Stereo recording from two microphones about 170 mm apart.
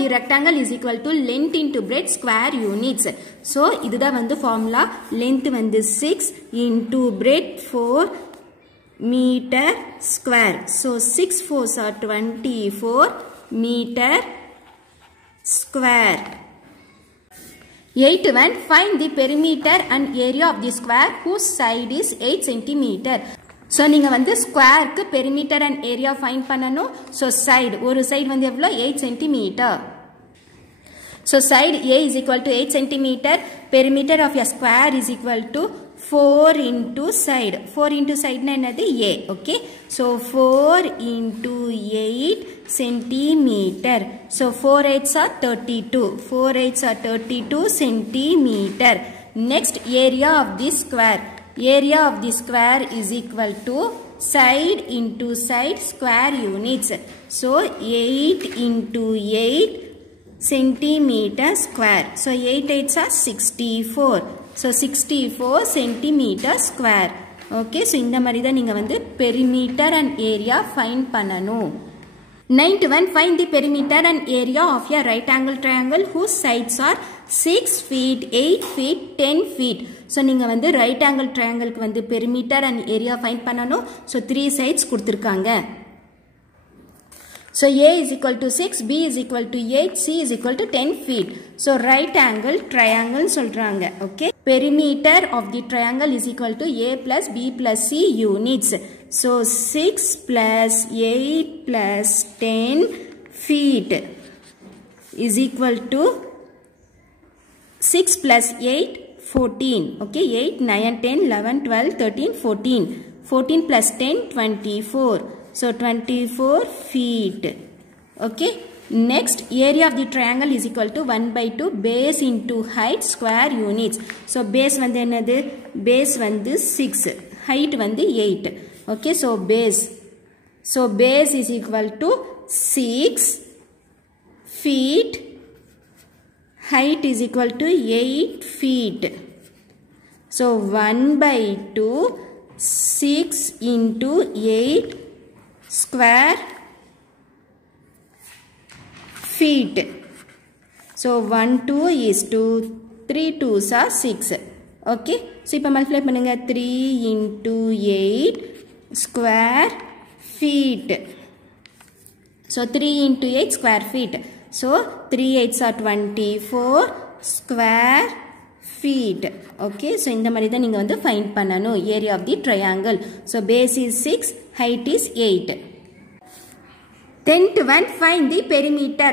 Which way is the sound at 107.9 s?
35° left (ahead or behind).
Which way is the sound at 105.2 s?
40° left (ahead or behind).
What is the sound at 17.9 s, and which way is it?
A woman's voice, 25° left (ahead or behind).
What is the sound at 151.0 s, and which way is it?
A woman's voice, 40° left (ahead or behind).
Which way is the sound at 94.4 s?
25° left (ahead or behind).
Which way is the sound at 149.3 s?
40° left (ahead or behind).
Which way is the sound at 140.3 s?
35° left (ahead or behind).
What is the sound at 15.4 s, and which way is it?
A woman's voice, 35° left (ahead or behind).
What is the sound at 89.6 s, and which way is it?
A woman's voice, 30° left (ahead or behind).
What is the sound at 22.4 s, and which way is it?
A woman's voice, 25° left (ahead or behind).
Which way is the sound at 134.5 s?
35° left (ahead or behind).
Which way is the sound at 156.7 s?
35° left (ahead or behind).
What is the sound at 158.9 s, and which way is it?
A woman's voice, 40° left (ahead or behind).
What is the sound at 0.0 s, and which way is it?
A woman's voice, 25° left (ahead or behind).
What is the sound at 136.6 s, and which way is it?
A woman's voice, 35° left (ahead or behind).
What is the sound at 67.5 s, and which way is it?
A woman's voice, 35° left (ahead or behind).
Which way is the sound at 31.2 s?
30° left (ahead or behind).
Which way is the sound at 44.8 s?
35° left (ahead or behind).